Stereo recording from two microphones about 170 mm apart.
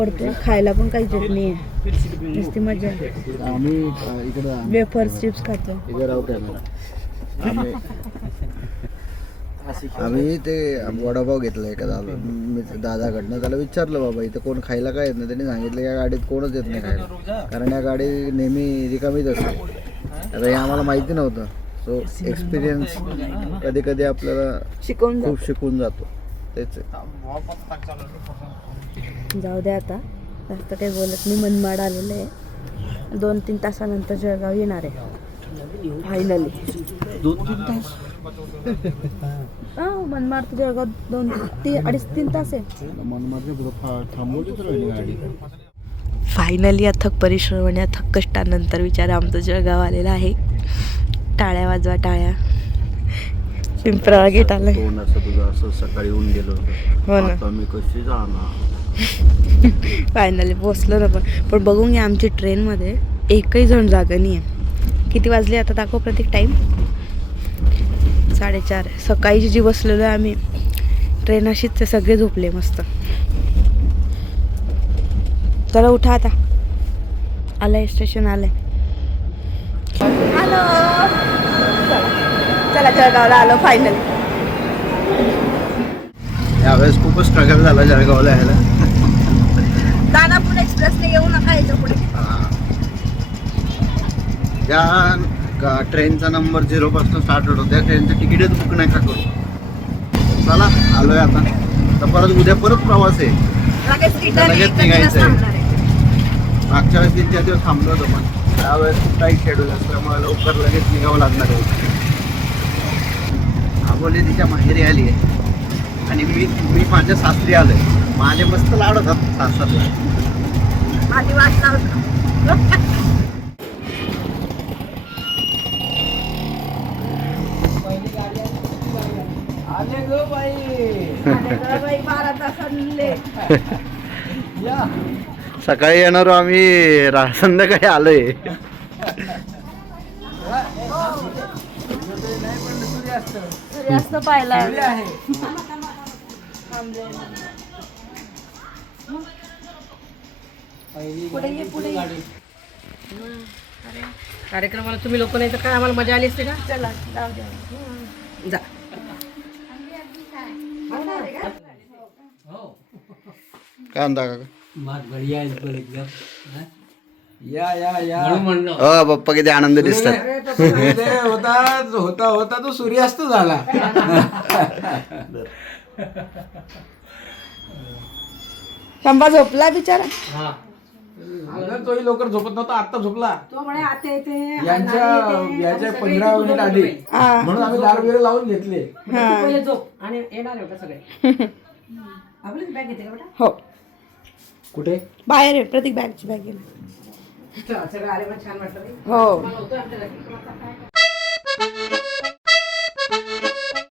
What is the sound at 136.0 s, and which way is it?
Speech, 20° left (ahead or behind).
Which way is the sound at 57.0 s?
5° right (ahead or behind).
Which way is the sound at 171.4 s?
25° right (ahead or behind).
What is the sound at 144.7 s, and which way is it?
Speech, 10° right (ahead or behind).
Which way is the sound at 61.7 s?
10° right (ahead or behind).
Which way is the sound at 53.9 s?
15° right (ahead or behind).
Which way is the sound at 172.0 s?
20° right (ahead or behind).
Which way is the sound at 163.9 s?
15° right (ahead or behind).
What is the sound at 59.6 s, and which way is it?
Speech, centre (ahead or behind).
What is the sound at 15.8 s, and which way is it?
Speech, 20° left (ahead or behind).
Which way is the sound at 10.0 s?
5° right (ahead or behind).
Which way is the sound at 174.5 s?
5° right (ahead or behind).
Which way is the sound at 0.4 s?
5° right (ahead or behind).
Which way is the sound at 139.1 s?
5° right (ahead or behind).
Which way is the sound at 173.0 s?
5° right (ahead or behind).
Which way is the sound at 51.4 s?
5° left (ahead or behind).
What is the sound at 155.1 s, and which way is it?
Speech, 20° right (ahead or behind).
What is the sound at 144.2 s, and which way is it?
A woman's voice, 10° left (ahead or behind).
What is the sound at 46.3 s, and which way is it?
Speech, centre (ahead or behind).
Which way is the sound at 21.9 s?
10° left (ahead or behind).